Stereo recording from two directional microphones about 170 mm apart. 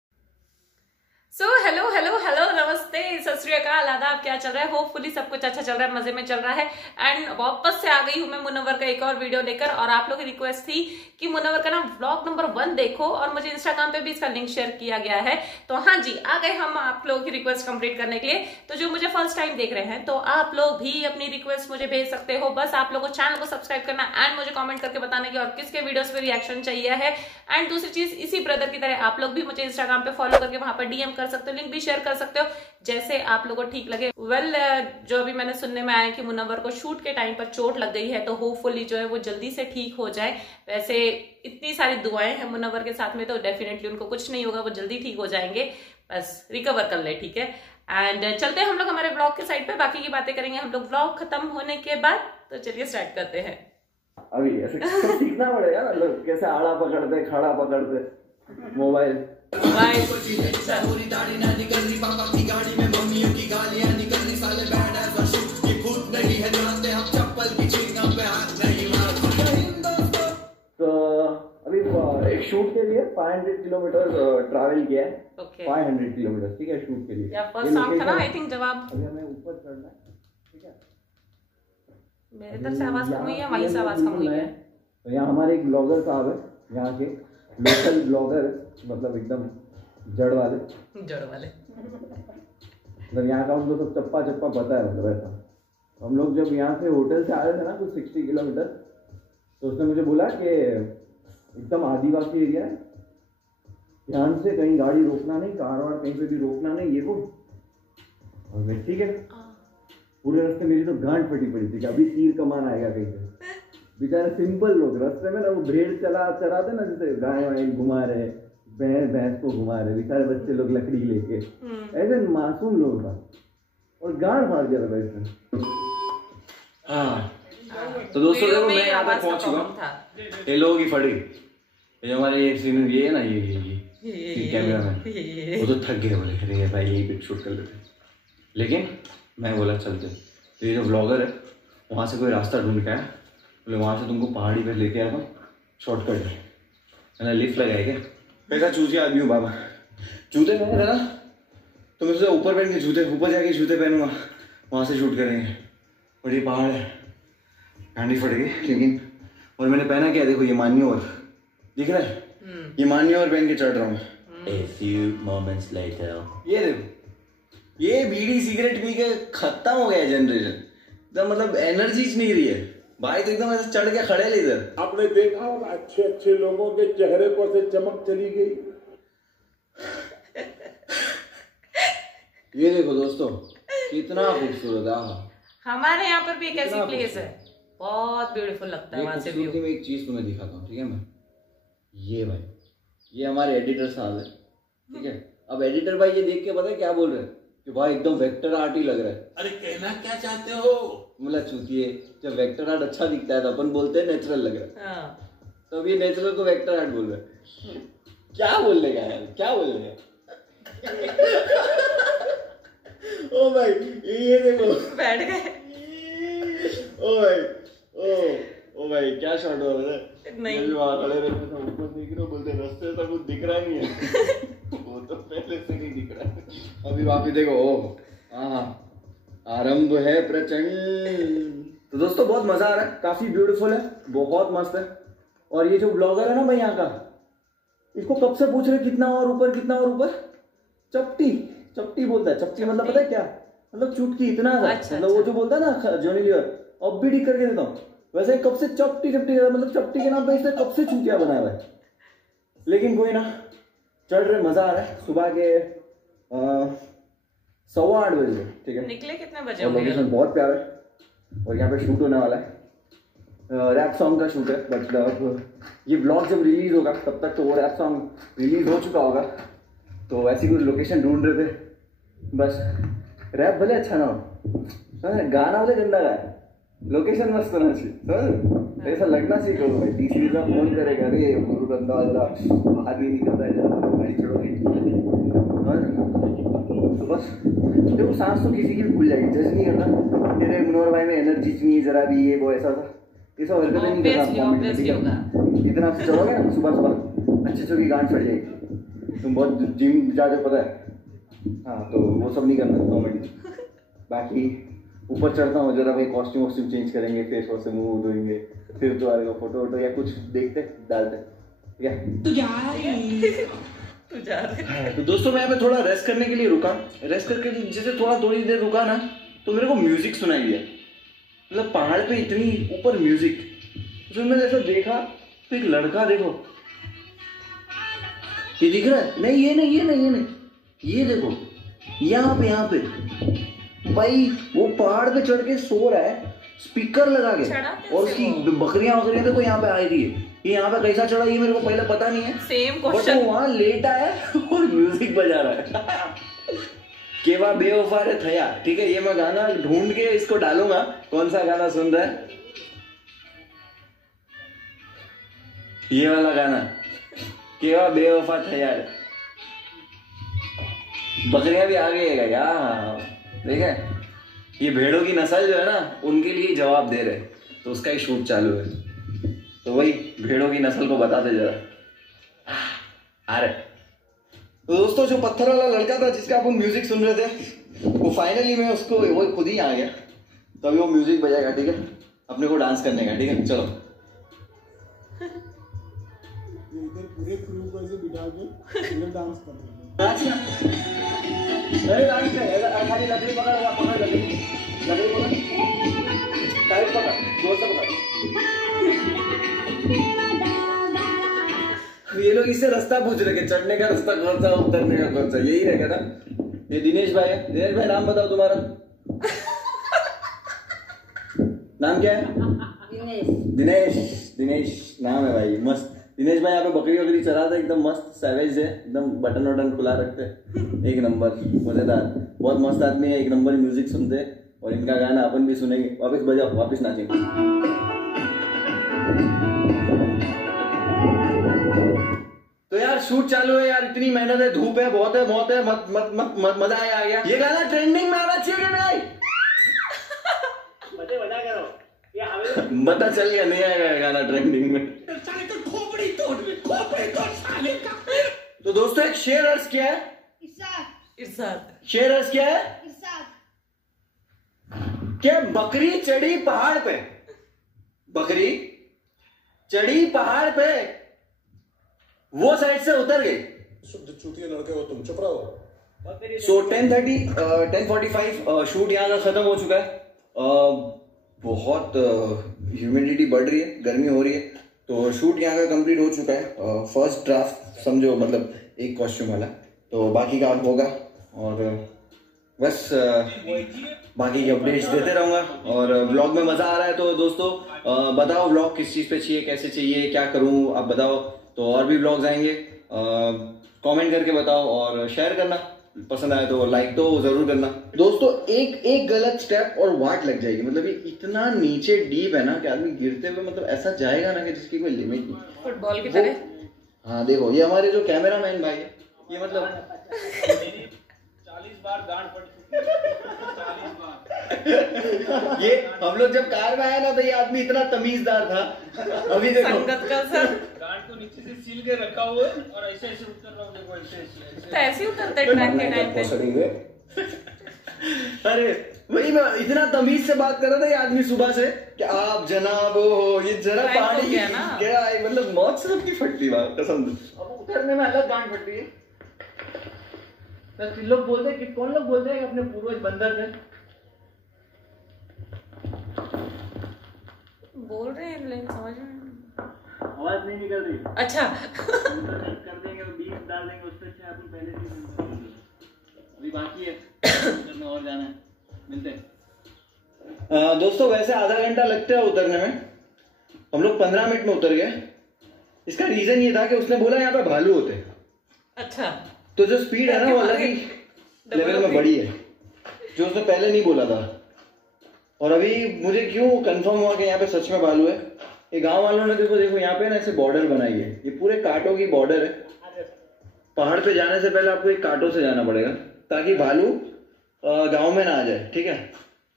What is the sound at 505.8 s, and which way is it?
Speech, centre (ahead or behind).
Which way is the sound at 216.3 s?
25° right (ahead or behind).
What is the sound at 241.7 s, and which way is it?
Speech, 25° right (ahead or behind).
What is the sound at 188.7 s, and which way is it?
Speech, centre (ahead or behind).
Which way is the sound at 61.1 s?
30° right (ahead or behind).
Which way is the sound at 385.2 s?
Centre (ahead or behind).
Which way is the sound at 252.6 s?
25° right (ahead or behind).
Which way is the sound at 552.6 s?
25° right (ahead or behind).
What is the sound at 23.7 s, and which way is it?
A woman's voice, centre (ahead or behind).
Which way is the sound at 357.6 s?
25° right (ahead or behind).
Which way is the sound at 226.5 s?
30° right (ahead or behind).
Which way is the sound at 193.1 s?
25° right (ahead or behind).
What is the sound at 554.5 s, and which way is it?
A man's voice, 25° right (ahead or behind).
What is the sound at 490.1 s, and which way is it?
A man's voice, 25° right (ahead or behind).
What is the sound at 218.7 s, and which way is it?
Speech, 25° right (ahead or behind).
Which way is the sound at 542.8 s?
25° right (ahead or behind).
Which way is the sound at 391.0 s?
25° right (ahead or behind).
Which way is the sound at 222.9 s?
30° right (ahead or behind).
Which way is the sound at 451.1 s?
Centre (ahead or behind).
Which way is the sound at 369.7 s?
25° right (ahead or behind).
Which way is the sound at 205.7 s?
25° right (ahead or behind).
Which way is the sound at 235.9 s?
25° right (ahead or behind).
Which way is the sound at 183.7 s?
Centre (ahead or behind).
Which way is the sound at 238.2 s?
25° right (ahead or behind).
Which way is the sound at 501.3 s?
25° right (ahead or behind).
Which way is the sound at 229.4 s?
30° right (ahead or behind).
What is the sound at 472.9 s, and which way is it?
A man's voice, 25° right (ahead or behind).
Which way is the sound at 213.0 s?
25° right (ahead or behind).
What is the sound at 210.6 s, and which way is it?
Chuckle, 25° right (ahead or behind).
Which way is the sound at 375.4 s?
25° right (ahead or behind).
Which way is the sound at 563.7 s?
25° right (ahead or behind).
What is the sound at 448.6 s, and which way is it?
Speech, 25° right (ahead or behind).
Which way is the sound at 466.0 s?
25° right (ahead or behind).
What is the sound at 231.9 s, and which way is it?
Speech, 25° right (ahead or behind).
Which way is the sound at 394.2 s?
25° right (ahead or behind).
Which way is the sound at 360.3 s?
25° right (ahead or behind).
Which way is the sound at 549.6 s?
25° right (ahead or behind).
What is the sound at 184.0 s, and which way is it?
Speech, 25° right (ahead or behind).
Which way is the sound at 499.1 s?
25° right (ahead or behind).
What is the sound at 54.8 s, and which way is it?
A woman's voice, centre (ahead or behind).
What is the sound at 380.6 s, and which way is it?
A man's voice, 25° right (ahead or behind).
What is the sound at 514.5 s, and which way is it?
Speech, 25° right (ahead or behind).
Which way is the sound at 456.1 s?
25° right (ahead or behind).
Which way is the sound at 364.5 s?
25° right (ahead or behind).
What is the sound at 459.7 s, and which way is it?
Speech, 25° right (ahead or behind).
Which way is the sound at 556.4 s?
25° right (ahead or behind).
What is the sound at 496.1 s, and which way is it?
Speech, 25° right (ahead or behind).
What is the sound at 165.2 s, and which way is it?
Speech, 25° right (ahead or behind).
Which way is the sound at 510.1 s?
Centre (ahead or behind).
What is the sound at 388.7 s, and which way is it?
Speech, centre (ahead or behind).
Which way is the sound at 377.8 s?
25° right (ahead or behind).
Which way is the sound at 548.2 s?
Centre (ahead or behind).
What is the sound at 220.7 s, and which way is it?
Speech, 25° right (ahead or behind).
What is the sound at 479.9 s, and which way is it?
A man's voice, 25° right (ahead or behind).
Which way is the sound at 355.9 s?
25° right (ahead or behind).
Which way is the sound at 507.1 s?
25° right (ahead or behind).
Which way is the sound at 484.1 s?
25° right (ahead or behind).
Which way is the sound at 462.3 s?
25° right (ahead or behind).